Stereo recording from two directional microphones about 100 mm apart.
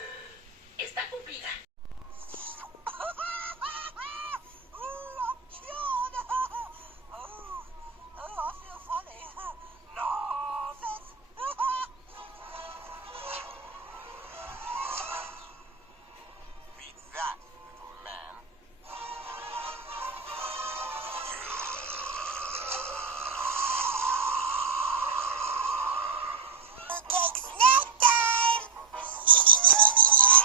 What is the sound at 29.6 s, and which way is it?
Music, 10° left (ahead or behind).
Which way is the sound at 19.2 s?
25° right (ahead or behind).